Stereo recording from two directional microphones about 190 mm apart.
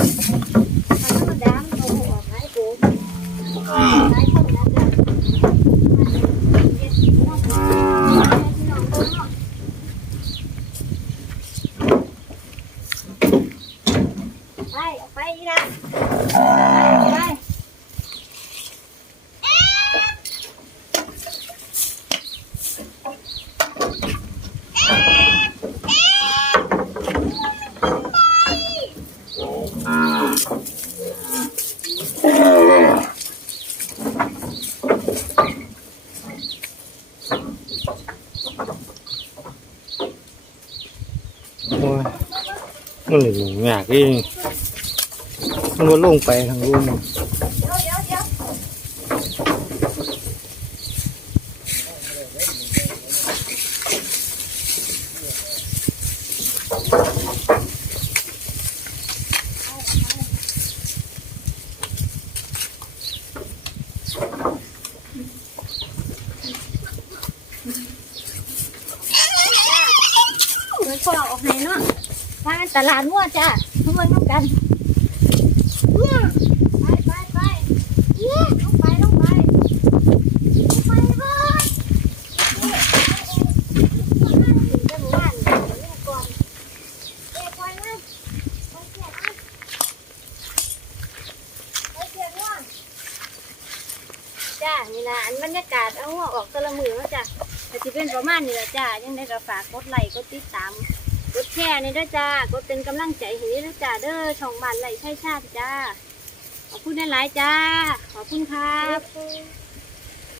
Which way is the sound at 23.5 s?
25° right (ahead or behind).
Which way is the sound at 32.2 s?
45° left (ahead or behind).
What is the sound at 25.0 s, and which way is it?
Cat, 45° left (ahead or behind).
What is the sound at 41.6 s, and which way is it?
Chicken, centre (ahead or behind).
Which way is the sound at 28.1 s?
30° left (ahead or behind).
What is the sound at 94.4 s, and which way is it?
Speech, 5° right (ahead or behind).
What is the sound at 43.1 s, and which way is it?
Speech, centre (ahead or behind).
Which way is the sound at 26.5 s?
5° right (ahead or behind).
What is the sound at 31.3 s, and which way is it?
Bird, 45° left (ahead or behind).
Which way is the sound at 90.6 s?
45° left (ahead or behind).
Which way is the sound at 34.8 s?
15° left (ahead or behind).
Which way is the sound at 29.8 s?
10° left (ahead or behind).